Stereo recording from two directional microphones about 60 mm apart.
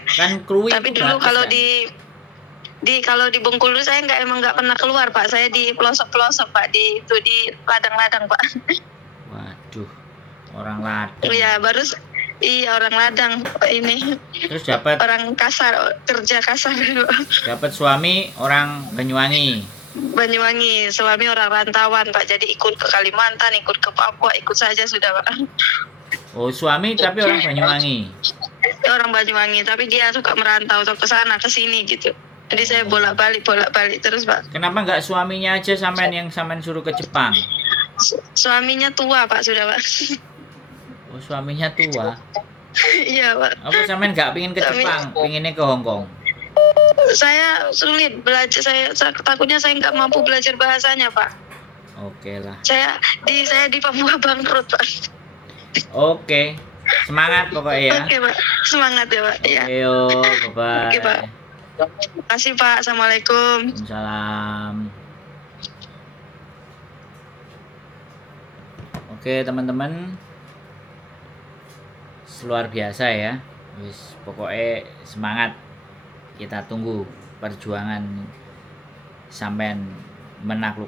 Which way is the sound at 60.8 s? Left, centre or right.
Left.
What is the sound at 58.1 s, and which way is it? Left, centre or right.
Speech, left.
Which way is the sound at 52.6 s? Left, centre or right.
Left.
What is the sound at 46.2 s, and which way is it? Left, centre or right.
Speech, left.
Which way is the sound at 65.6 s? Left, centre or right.
Left.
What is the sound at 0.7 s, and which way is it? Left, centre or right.
A man's voice, left.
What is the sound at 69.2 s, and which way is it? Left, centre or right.
Speech, centre.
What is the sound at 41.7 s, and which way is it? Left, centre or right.
Speech, left.